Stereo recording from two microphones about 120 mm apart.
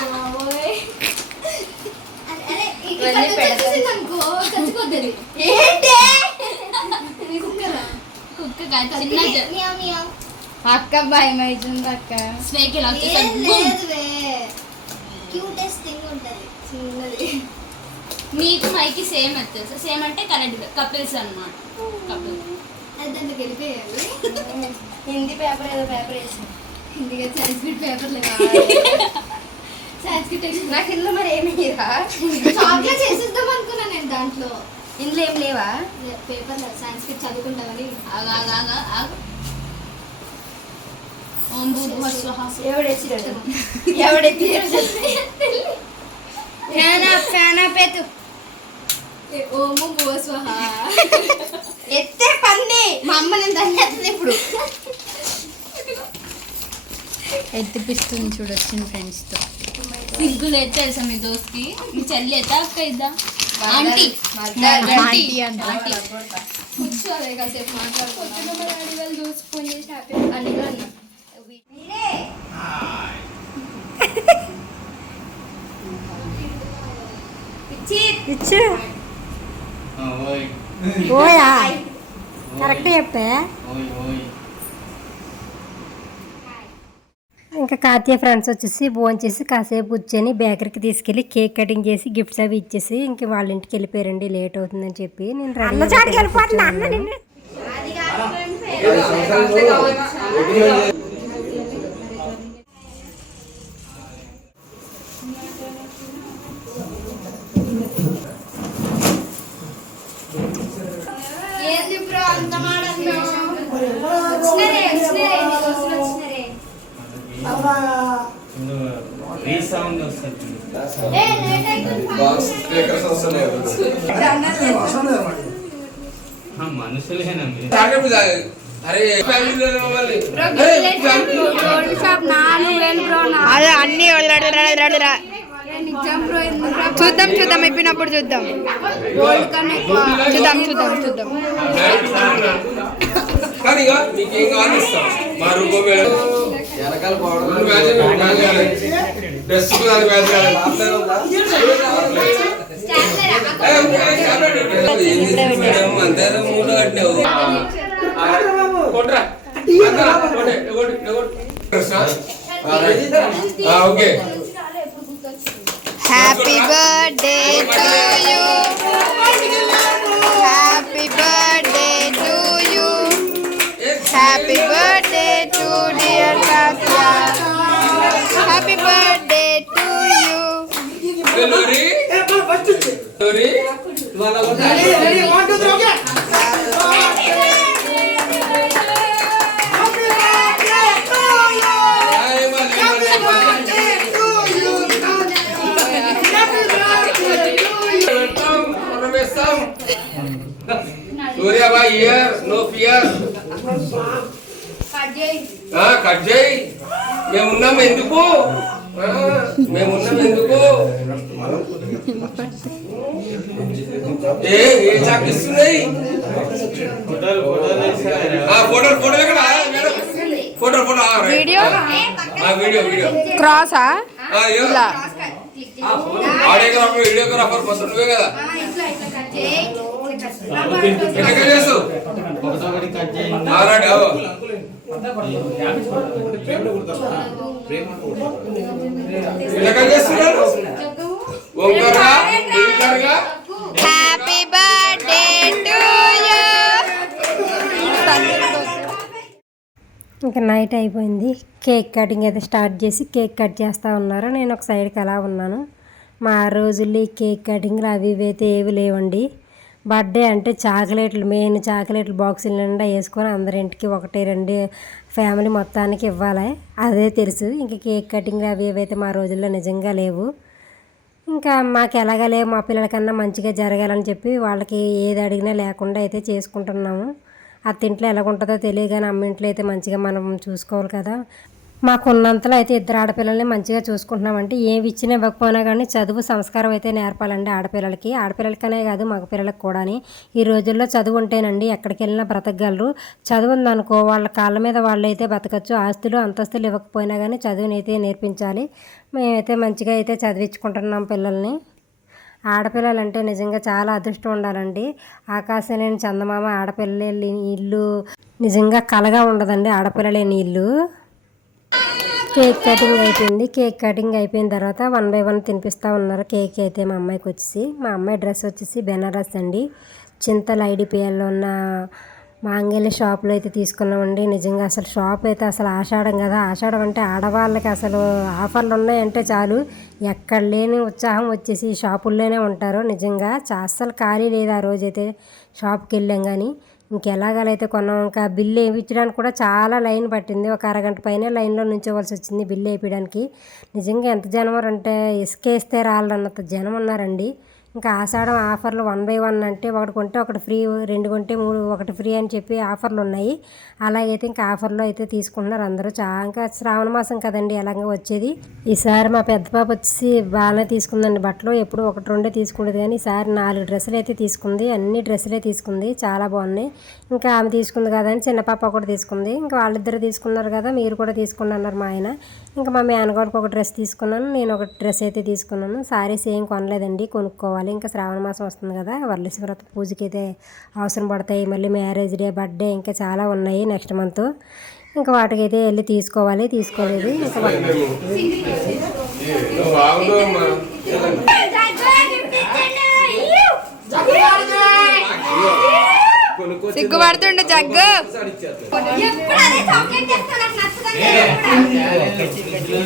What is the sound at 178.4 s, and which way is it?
Chatter, 10° left (ahead or behind).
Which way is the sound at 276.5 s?
30° left (ahead or behind).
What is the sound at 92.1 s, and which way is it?
Speech, 55° left (ahead or behind).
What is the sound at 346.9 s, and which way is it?
A woman's voice, 35° left (ahead or behind).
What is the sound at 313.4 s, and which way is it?
A woman's voice, 30° left (ahead or behind).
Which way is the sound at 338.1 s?
45° left (ahead or behind).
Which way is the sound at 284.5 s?
45° left (ahead or behind).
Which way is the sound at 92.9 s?
40° left (ahead or behind).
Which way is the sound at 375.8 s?
40° left (ahead or behind).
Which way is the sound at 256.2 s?
50° left (ahead or behind).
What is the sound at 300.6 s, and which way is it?
A woman's voice, 25° left (ahead or behind).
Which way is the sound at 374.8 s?
45° left (ahead or behind).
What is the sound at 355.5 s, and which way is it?
A woman's voice, 35° left (ahead or behind).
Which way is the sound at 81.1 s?
30° right (ahead or behind).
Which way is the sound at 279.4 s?
40° left (ahead or behind).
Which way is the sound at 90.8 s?
65° left (ahead or behind).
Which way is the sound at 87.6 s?
45° left (ahead or behind).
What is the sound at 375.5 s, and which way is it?
A woman's voice, 25° left (ahead or behind).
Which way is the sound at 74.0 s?
10° right (ahead or behind).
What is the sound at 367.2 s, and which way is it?
A woman's voice, 45° left (ahead or behind).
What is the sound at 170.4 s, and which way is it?
Child singing, 10° left (ahead or behind).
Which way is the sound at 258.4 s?
50° left (ahead or behind).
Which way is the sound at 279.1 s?
25° left (ahead or behind).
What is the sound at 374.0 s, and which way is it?
A woman's voice, 30° left (ahead or behind).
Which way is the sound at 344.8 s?
40° left (ahead or behind).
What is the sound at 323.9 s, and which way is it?
Speech, 25° left (ahead or behind).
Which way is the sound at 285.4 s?
55° left (ahead or behind).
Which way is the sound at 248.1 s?
20° right (ahead or behind).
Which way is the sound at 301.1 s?
35° left (ahead or behind).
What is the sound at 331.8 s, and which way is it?
A woman's voice, 35° left (ahead or behind).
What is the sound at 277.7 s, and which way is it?
A woman's voice, 50° left (ahead or behind).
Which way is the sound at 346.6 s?
20° left (ahead or behind).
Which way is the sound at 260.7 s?
55° left (ahead or behind).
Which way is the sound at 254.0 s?
50° left (ahead or behind).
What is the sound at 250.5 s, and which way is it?
A woman's voice, 20° left (ahead or behind).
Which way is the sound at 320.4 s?
40° left (ahead or behind).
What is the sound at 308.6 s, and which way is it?
A woman's voice, 40° left (ahead or behind).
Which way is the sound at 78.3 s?
20° right (ahead or behind).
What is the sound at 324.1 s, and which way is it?
A woman's voice, 40° left (ahead or behind).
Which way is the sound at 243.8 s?
5° right (ahead or behind).